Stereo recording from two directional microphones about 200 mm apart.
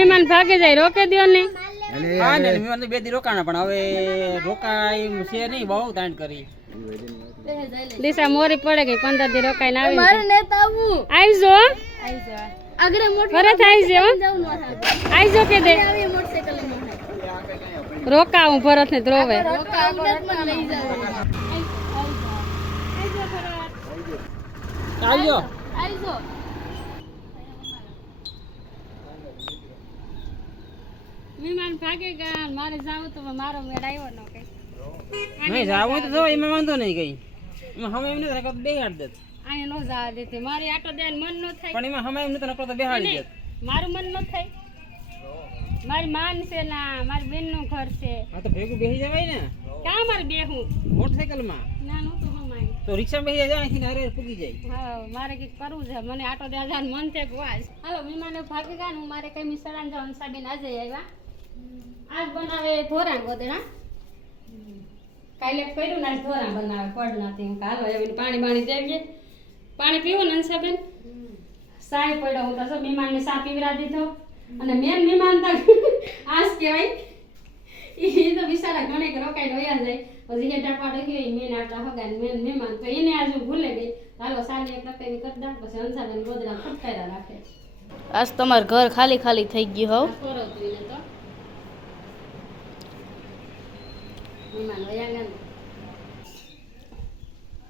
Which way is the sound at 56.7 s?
55° right (ahead or behind).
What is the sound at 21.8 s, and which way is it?
Vehicle, 10° right (ahead or behind).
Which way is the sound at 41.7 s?
10° right (ahead or behind).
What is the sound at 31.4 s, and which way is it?
Speech, 55° right (ahead or behind).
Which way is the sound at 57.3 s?
45° right (ahead or behind).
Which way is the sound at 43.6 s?
25° right (ahead or behind).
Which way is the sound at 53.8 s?
30° left (ahead or behind).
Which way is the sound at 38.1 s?
40° left (ahead or behind).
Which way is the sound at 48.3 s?
40° left (ahead or behind).